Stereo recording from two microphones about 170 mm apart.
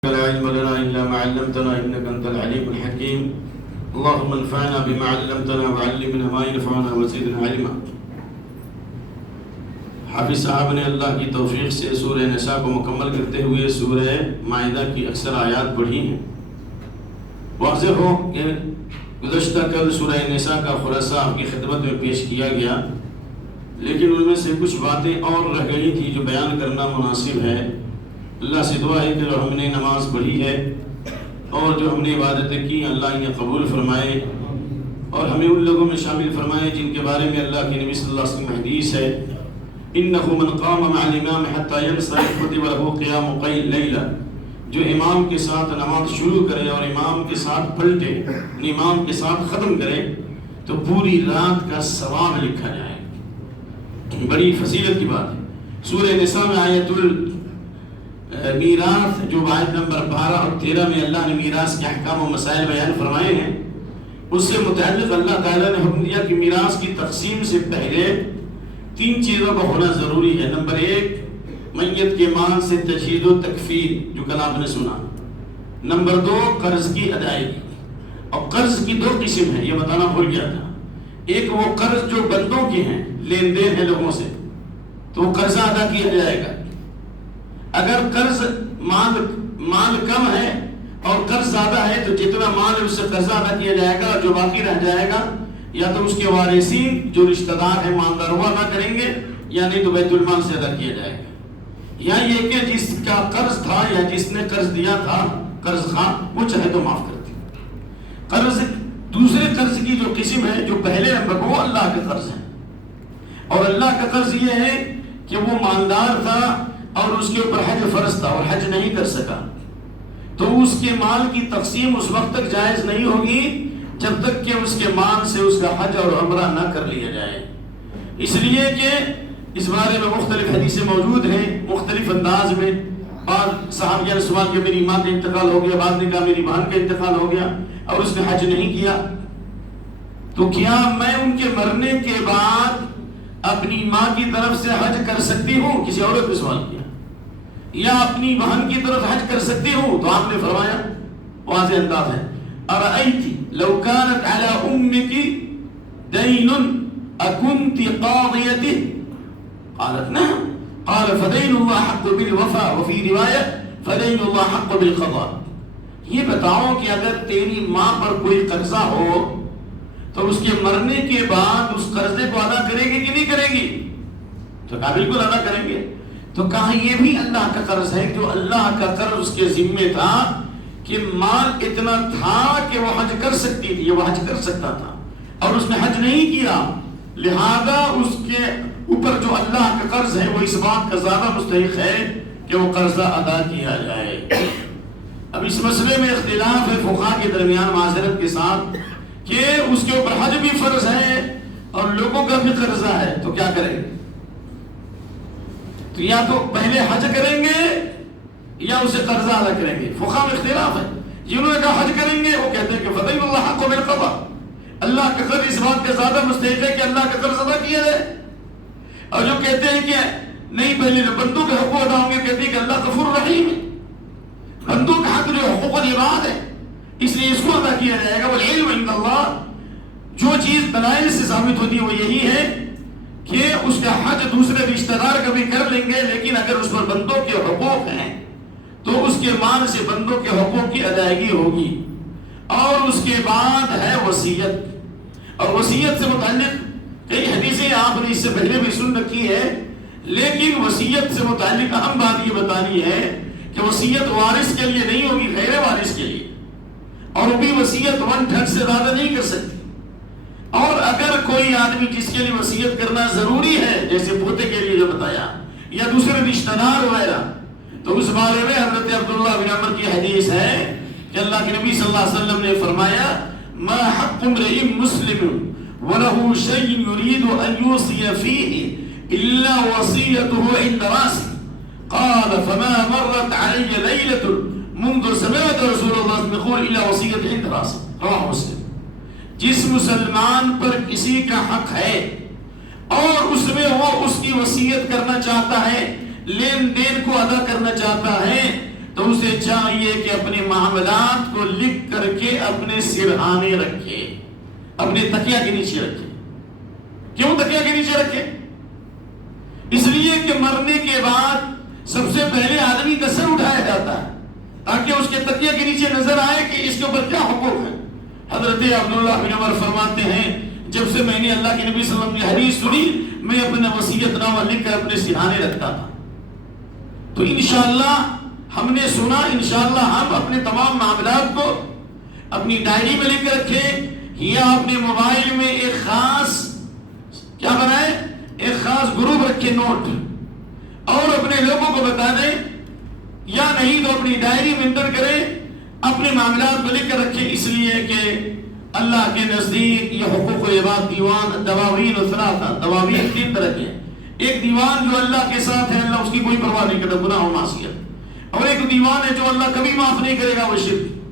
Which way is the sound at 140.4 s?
30° left (ahead or behind).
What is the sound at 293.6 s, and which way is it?
A man's voice, 30° left (ahead or behind).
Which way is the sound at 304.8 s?
30° left (ahead or behind).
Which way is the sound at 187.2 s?
30° left (ahead or behind).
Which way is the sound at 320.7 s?
30° left (ahead or behind).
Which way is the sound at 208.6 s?
30° left (ahead or behind).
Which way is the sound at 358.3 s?
30° left (ahead or behind).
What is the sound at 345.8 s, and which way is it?
Speech, 30° left (ahead or behind).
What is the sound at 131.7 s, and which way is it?
Speech, 30° left (ahead or behind).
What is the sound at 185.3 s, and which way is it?
Speech, 30° left (ahead or behind).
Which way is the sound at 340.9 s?
30° left (ahead or behind).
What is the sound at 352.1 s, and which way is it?
A man's voice, 30° left (ahead or behind).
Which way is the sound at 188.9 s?
30° left (ahead or behind).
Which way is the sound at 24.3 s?
30° left (ahead or behind).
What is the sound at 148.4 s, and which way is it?
Speech, 30° left (ahead or behind).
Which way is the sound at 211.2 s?
30° left (ahead or behind).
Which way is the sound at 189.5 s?
30° left (ahead or behind).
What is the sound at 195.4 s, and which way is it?
Speech, 30° left (ahead or behind).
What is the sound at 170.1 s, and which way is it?
Speech, 30° left (ahead or behind).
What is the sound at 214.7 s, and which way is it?
A man's voice, 30° left (ahead or behind).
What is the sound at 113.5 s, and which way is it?
Speech, 30° left (ahead or behind).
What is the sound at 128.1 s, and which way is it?
Speech, 30° left (ahead or behind).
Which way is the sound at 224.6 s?
30° left (ahead or behind).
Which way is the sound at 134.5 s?
30° left (ahead or behind).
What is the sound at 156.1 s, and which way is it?
Speech, 30° left (ahead or behind).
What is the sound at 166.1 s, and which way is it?
A woman's voice, 30° left (ahead or behind).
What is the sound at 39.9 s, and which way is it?
A man's voice, 30° left (ahead or behind).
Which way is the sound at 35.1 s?
30° left (ahead or behind).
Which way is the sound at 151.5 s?
30° left (ahead or behind).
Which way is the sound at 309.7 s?
30° left (ahead or behind).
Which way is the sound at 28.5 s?
30° left (ahead or behind).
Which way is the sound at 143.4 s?
30° left (ahead or behind).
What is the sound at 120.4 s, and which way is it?
Speech, 30° left (ahead or behind).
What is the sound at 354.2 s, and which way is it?
Speech, 30° left (ahead or behind).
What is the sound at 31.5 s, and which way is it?
A man's voice, 30° left (ahead or behind).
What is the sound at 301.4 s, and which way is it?
A man's voice, 30° left (ahead or behind).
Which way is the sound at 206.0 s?
30° left (ahead or behind).